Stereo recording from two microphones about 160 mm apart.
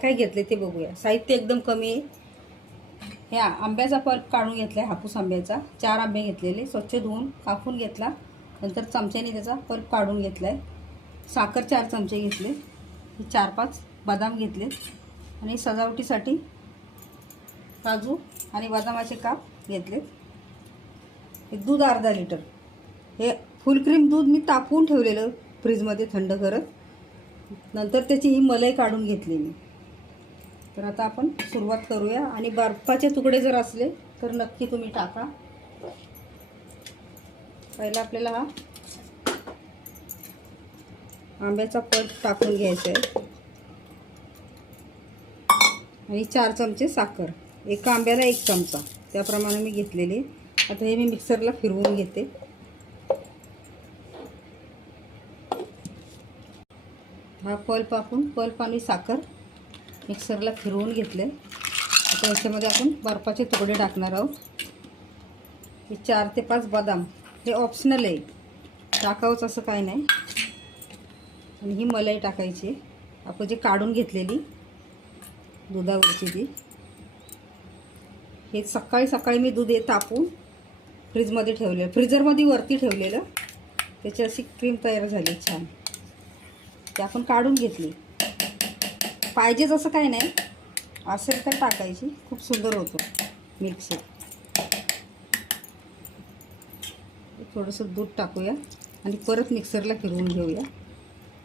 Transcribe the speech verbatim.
काय घेतले ते बघूया. साहित्य एकदम कमी आहे. हे आंब्याचा पल्प काढून घेतला आहे, हापूस आंब्याचा. चार आंबे घेतलेले, स्वच्छ धुवून कापून घेतला. नंतर चमच्याने त्याचा पल्प काढून घेतला आहे. साखर चार चमचे घेतले. चार पाच बदाम घेतले आणि सजावटीसाठी काजू आणि बदामाचे काप घेतले. हे दूध अर्धा लिटर. हे फुल क्रीम दूध मी तापवून ठेवलेलं फ्रीजमध्ये थंड करत. नंतर त्याची ही मलाई काढून घेतलेली. तर आता आपण सुरुवात करूया. आणि बर्फाचे तुकडे जर असले तर नक्की तुम्ही टाका. पहिला आपल्याला हा आंब्याचा पल्प टाकून घ्यायचा आहे आणि चार चमचे साखर. एका आंब्याला एक चमचा त्याप्रमाणे मी घेतलेली. आता हे मी मिक्सरला फिरवून घेते. हा पल्प आपण पल्प आणि साखर मिक्सरला फिरवून घेतले. आता याच्यामध्ये आपण बर्फाचे तुकडे टाकणार आहोत. हे चार ते पाच बदाम, हे ऑप्शनल आहे, टाकावंच असं काय नाही. आणि ही मलाई टाकायची आपण जे काढून घेतलेली दुधावरची ती. हे सकाळी सकाळी मी दूध हे तापवून फ्रीजमध्ये ठेवलेलं, फ्रीजरमध्ये वरती ठेवलेलं. त्याची अशी क्रीम तयार झाली छान. ते आपण काढून घेतली. पाहिजेच असं काही नाही, असेल तर टाकायची. खूप सुंदर होतं मिल्कशेक. थोडंसं दूध टाकूया आणि परत मिक्सरला फिरवून घेऊया.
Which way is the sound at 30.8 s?
35° right (ahead or behind).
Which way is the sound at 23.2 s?
30° right (ahead or behind).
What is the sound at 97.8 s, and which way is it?
Speech, 35° right (ahead or behind).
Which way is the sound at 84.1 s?
50° right (ahead or behind).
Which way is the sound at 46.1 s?
50° right (ahead or behind).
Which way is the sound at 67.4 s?
40° right (ahead or behind).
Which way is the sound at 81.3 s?
35° right (ahead or behind).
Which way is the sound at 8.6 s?
35° right (ahead or behind).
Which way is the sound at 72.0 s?
35° right (ahead or behind).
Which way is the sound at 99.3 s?
40° right (ahead or behind).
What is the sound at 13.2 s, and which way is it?
A woman's voice, 30° right (ahead or behind).